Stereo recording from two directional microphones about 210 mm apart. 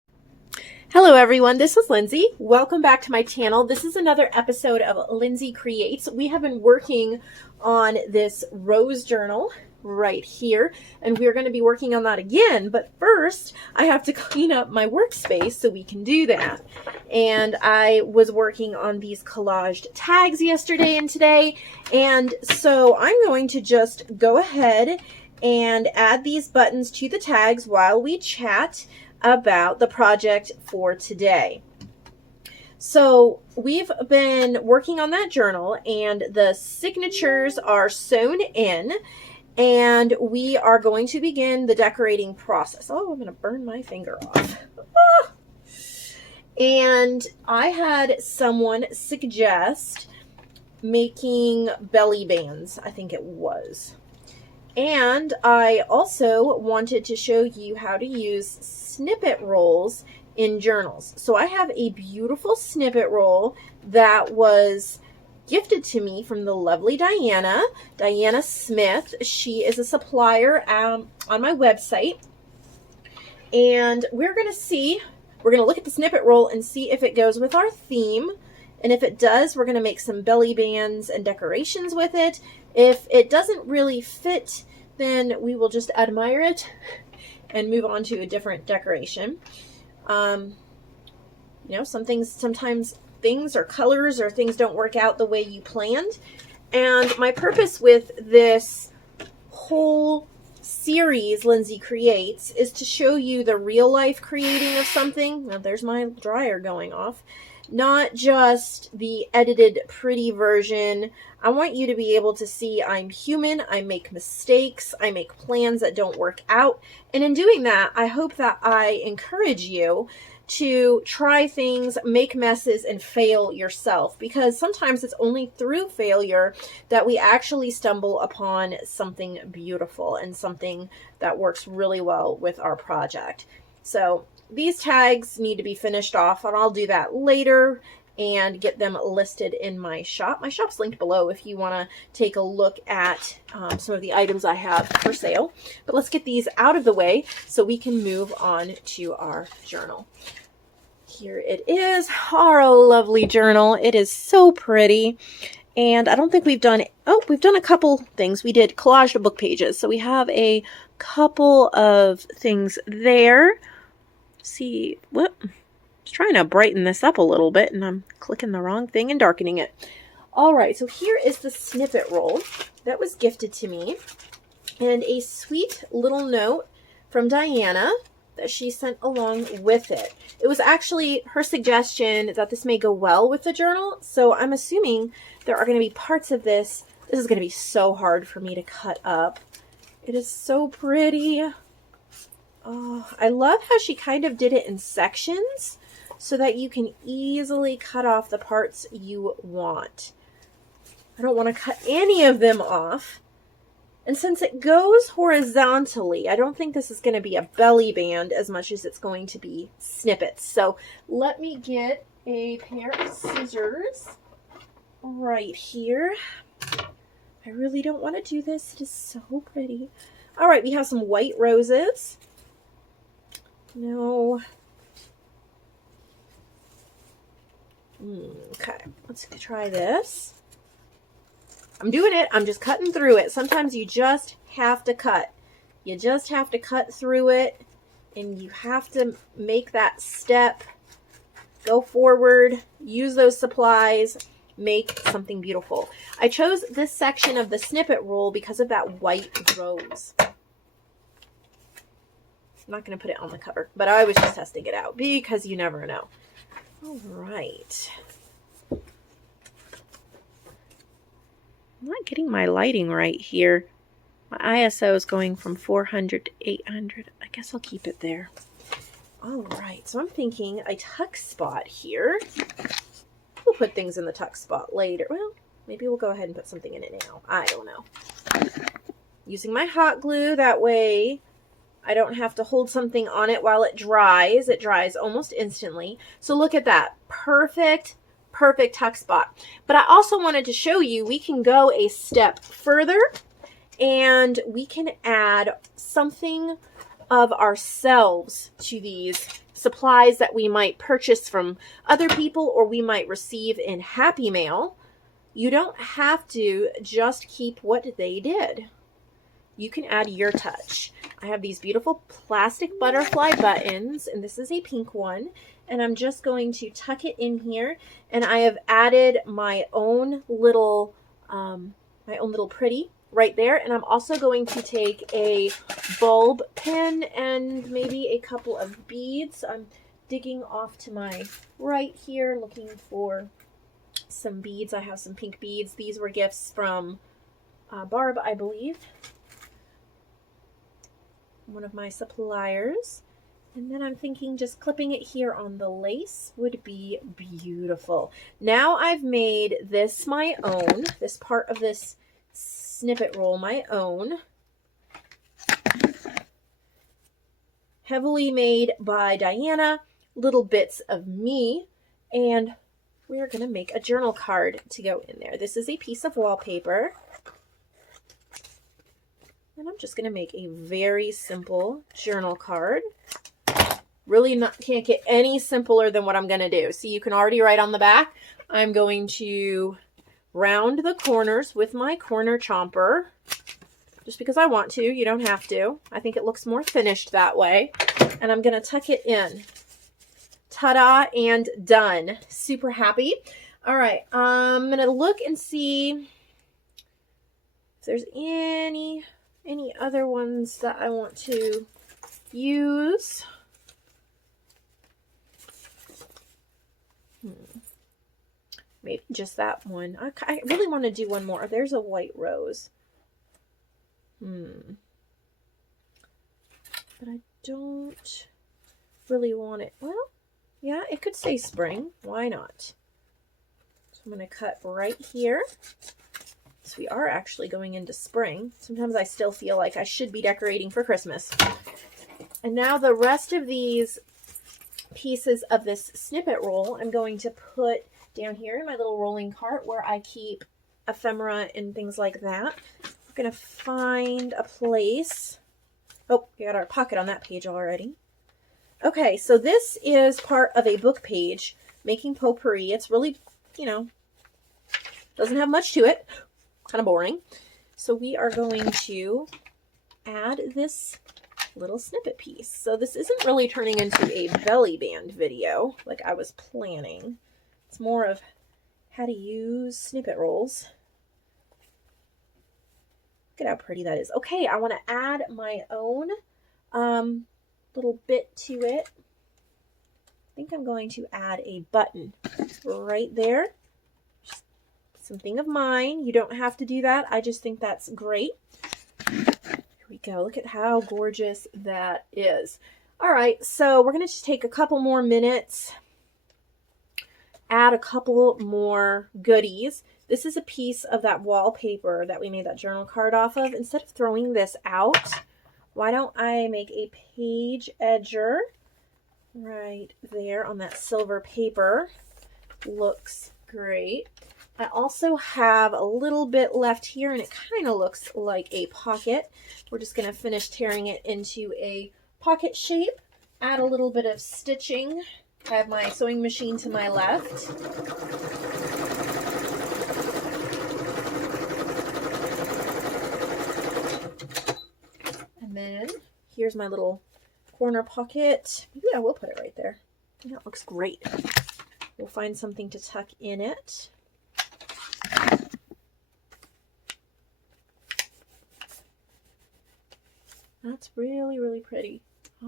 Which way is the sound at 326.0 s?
10° right (ahead or behind).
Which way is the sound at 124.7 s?
15° right (ahead or behind).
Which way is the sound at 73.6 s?
20° right (ahead or behind).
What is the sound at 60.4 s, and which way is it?
A woman's voice, 10° right (ahead or behind).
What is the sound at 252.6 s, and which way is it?
Speech, 5° right (ahead or behind).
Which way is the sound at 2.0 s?
5° right (ahead or behind).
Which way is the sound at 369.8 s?
15° right (ahead or behind).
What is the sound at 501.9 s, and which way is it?
Speech, 25° right (ahead or behind).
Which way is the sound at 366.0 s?
20° right (ahead or behind).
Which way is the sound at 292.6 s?
5° left (ahead or behind).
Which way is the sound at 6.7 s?
20° right (ahead or behind).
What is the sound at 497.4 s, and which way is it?
Speech, 10° right (ahead or behind).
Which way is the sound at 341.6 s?
15° right (ahead or behind).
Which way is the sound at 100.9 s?
15° right (ahead or behind).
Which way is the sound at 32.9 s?
15° right (ahead or behind).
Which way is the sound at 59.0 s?
15° right (ahead or behind).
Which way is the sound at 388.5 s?
25° right (ahead or behind).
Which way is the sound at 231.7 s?
10° right (ahead or behind).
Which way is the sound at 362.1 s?
20° right (ahead or behind).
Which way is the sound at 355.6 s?
50° left (ahead or behind).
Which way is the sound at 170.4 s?
25° right (ahead or behind).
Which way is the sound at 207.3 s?
10° right (ahead or behind).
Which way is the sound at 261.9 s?
5° right (ahead or behind).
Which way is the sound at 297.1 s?
Centre (ahead or behind).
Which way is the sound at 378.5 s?
45° right (ahead or behind).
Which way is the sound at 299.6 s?
5° left (ahead or behind).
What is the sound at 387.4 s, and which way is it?
Speech, 40° right (ahead or behind).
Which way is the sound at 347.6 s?
20° right (ahead or behind).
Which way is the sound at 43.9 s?
10° right (ahead or behind).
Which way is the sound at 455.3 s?
15° right (ahead or behind).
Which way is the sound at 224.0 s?
15° right (ahead or behind).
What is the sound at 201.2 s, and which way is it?
A woman's voice, 20° right (ahead or behind).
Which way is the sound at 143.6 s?
20° right (ahead or behind).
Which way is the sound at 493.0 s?
15° right (ahead or behind).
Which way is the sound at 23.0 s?
15° right (ahead or behind).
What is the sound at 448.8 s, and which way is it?
Speech, 10° right (ahead or behind).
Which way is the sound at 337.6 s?
10° left (ahead or behind).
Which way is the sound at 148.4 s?
25° right (ahead or behind).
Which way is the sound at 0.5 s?
Centre (ahead or behind).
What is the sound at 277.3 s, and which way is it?
Speech, 15° right (ahead or behind).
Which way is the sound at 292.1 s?
25° left (ahead or behind).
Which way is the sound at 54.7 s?
5° right (ahead or behind).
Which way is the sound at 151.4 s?
15° right (ahead or behind).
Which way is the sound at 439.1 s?
25° left (ahead or behind).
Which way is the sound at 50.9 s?
15° right (ahead or behind).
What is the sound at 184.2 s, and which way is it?
A woman's voice, 20° right (ahead or behind).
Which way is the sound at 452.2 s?
15° right (ahead or behind).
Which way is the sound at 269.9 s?
15° right (ahead or behind).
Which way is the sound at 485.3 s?
10° right (ahead or behind).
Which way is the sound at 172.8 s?
15° right (ahead or behind).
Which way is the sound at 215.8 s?
10° right (ahead or behind).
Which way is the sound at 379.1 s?
20° right (ahead or behind).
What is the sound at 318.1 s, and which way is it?
Speech, 10° right (ahead or behind).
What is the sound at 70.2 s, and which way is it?
Speech, 20° right (ahead or behind).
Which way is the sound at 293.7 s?
10° right (ahead or behind).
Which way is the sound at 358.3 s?
20° right (ahead or behind).